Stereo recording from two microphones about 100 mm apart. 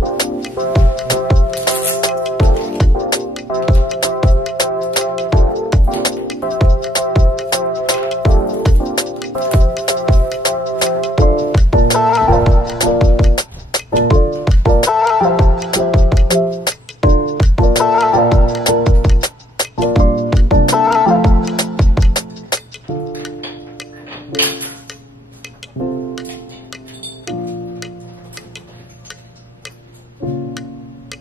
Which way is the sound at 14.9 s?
Centre (ahead or behind).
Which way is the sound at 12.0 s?
Centre (ahead or behind).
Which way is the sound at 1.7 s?
45° left (ahead or behind).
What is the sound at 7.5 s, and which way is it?
Music, 45° left (ahead or behind).